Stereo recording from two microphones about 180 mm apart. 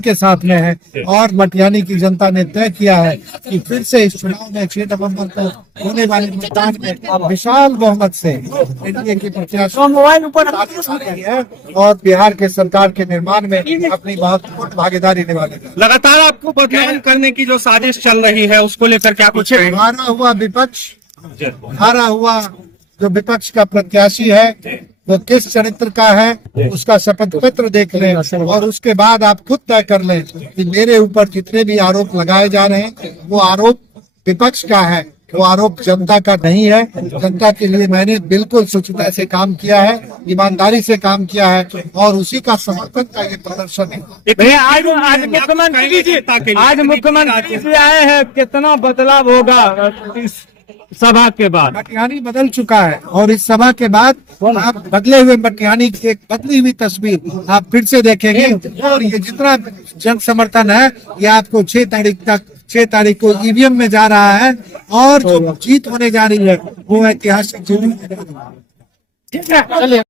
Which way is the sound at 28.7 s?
10° right (ahead or behind).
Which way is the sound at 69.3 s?
45° left (ahead or behind).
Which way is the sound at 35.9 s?
35° right (ahead or behind).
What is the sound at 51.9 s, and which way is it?
A man's voice, 5° right (ahead or behind).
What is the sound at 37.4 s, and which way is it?
Speech, 10° right (ahead or behind).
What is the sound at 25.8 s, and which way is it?
Speech, 10° right (ahead or behind).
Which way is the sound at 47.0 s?
55° left (ahead or behind).